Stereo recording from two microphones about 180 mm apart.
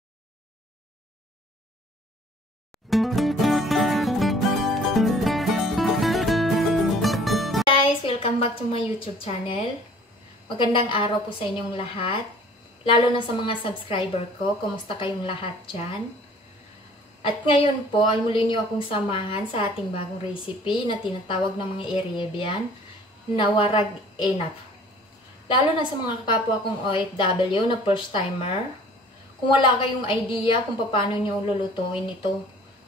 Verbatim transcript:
Guys, welcome back to my YouTube channel. Magandang araw po sa inyong lahat, lalo na sa mga subscriber ko. Kumusta kayong lahat dyan? At ngayon po ay muli niyo akong samahan sa ating bagong recipe na tinatawag ng mga Erebian na warag enap. Lalo na sa mga kapwa kong O F W na first timer, kung wala kayong idea kung paano niyo lulutuin ito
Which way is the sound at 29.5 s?
25° left (ahead or behind).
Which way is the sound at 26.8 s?
30° left (ahead or behind).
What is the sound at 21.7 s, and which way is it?
A woman's voice, 30° left (ahead or behind).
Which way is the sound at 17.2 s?
30° left (ahead or behind).